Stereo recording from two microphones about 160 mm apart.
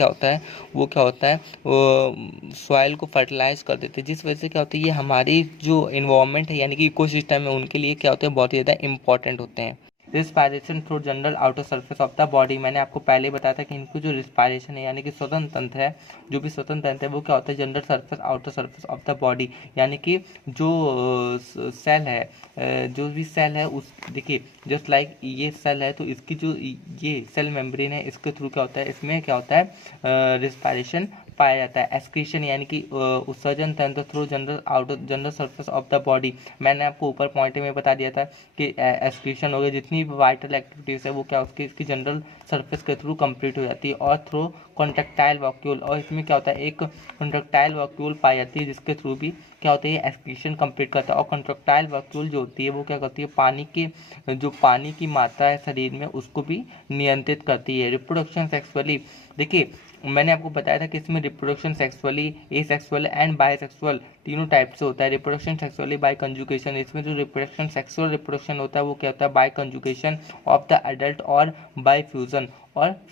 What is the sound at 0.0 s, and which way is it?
A man's voice, 40° left (ahead or behind).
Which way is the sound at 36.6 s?
35° left (ahead or behind).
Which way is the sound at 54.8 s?
35° left (ahead or behind).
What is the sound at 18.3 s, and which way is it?
Speech, 35° left (ahead or behind).